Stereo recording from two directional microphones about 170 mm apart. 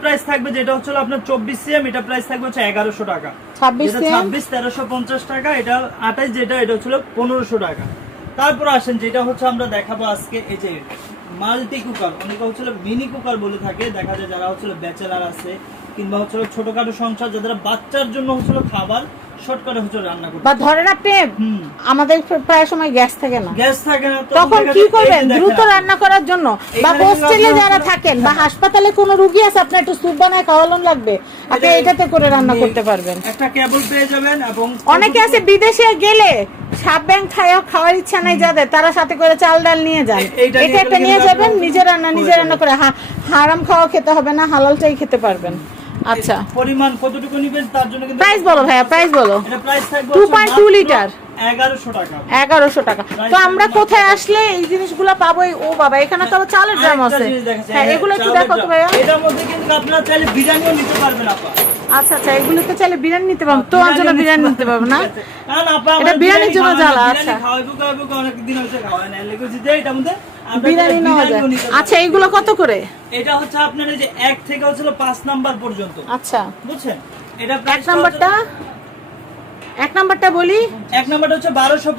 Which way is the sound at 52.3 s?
5° left (ahead or behind).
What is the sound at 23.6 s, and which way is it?
Speech, 50° left (ahead or behind).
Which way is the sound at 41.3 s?
15° left (ahead or behind).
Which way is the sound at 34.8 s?
10° left (ahead or behind).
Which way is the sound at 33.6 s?
65° left (ahead or behind).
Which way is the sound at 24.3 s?
15° left (ahead or behind).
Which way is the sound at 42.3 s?
15° left (ahead or behind).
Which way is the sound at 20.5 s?
20° left (ahead or behind).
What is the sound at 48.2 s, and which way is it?
A woman's voice, centre (ahead or behind).